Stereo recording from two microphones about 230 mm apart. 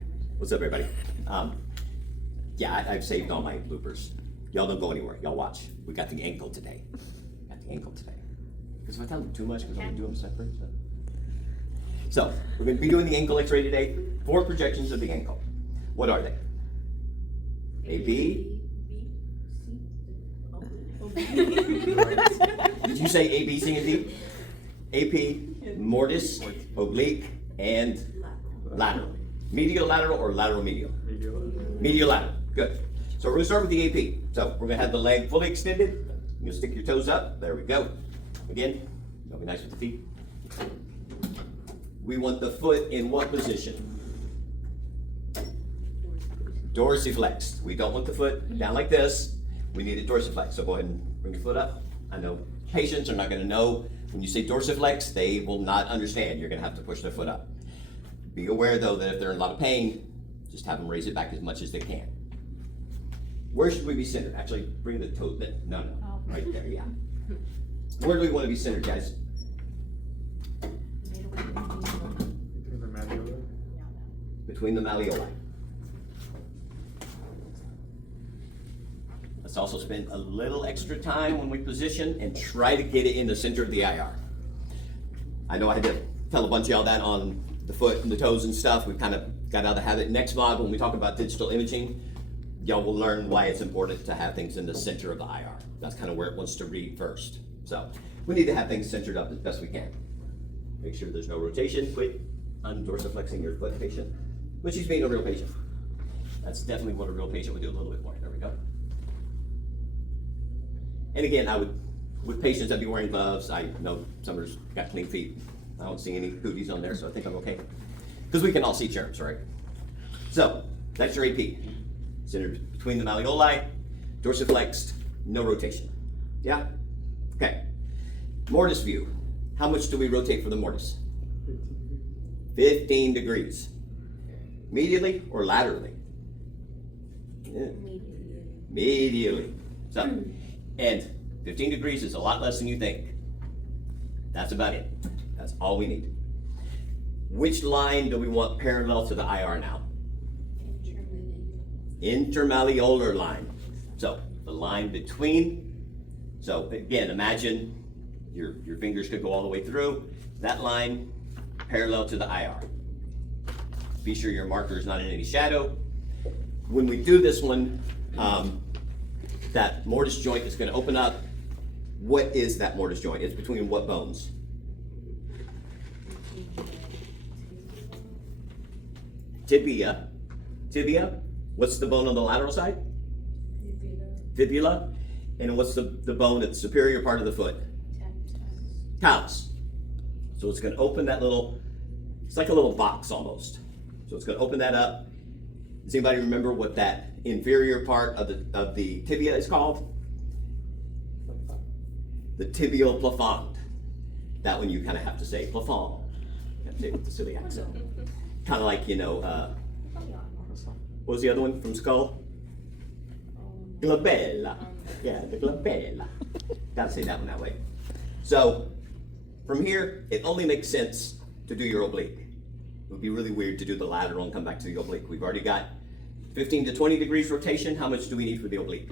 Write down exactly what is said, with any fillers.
What's up, everybody? Um, yeah, I, I've saved all my bloopers. Y'all don't go anywhere. Y'all watch. We got the ankle today. Got the ankle today. Because if I tell them too much, because I'm going to do them separate. So. so, we're going to be doing the ankle x-ray today. Four projections of the ankle. What are they? A, B. Did you say A, B, C, and D? A P, mortis, oblique, and lateral. Medial lateral or lateral medial? Medial lateral. Medial lateral. Good. So we're going to start with the A P. So we're going to have the leg fully extended. You're going to stick your toes up. There we go. Again, you'll be nice with the feet. We want the foot in what position? Dorsiflexed. We don't want the foot down like this. We need it dorsiflexed. So go ahead and bring your foot up. I know patients are not going to know. When you say dorsiflex, they will not understand. You're going to have to push their foot up. Be aware, though, that if they're in a lot of pain, just have them raise it back as much as they can. Where should we be centered? Actually, bring the toe. No, no. Oh. Right there, yeah. Where do we want to be centered, guys? Between the malleoli. Between the malleoli. Let's also spend a little extra time when we position and try to get it in the center of the I R. I know I had to tell a bunch of y'all that on the foot and the toes and stuff. We've kind of got out of the habit. Next vlog, when we talk about digital imaging, y'all will learn why it's important to have things in the center of the I R. That's kind of where it wants to read first. So we need to have things centered up as best we can. Make sure there's no rotation. Quit undorsiflexing your foot, patient. But she's being a real patient. That's definitely what a real patient would do a little bit more. There we go. And again, I would, with patients, I'd be wearing gloves. I know some of us got clean feet. I don't see any cooties on there, so I think I'm okay. Because we can all see germs, right? So that's your A P. Centered between the malleoli, dorsiflexed, no rotation. Yeah? Okay. Mortis view. How much do we rotate for the mortis? fifteen degrees. Medially or laterally? Yeah. Medially. So, and fifteen degrees is a lot less than you think. That's about it. That's all we need. Which line do we want parallel to the I R now? Intermalleolar line. So the line between, so again, imagine your, your fingers could go all the way through. That line parallel to the I R. Be sure your marker is not in any shadow. When we do this one, um, that mortis joint is going to open up. What is that mortis joint? It's between what bones? Tibia. Tibia. What's the bone on the lateral side? Fibula. Fibula. And what's the, the bone at the superior part of the foot? Talus. So it's going to open that little, it's like a little box almost. So it's going to open that up. Does anybody remember what that inferior part of the of the tibia is called? The tibial plafond. That one you kind of have to say plafond. You have to say it with the silly accent. Kind of like, you know, uh, what was the other one from skull? Glabella. Yeah, the glabella. Gotta say that one that way. So from here, it only makes sense to do your oblique. It would be really weird to do the lateral and come back to the oblique. We've already got fifteen to twenty degrees rotation. How much do we need for the oblique?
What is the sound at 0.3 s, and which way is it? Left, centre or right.
Speech, centre.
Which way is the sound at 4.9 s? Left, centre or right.
Centre.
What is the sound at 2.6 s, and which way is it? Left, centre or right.
Speech, centre.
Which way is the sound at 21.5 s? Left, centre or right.
Centre.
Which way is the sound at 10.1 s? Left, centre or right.
Centre.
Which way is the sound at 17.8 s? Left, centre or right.
Centre.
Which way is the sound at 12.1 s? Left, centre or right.
Centre.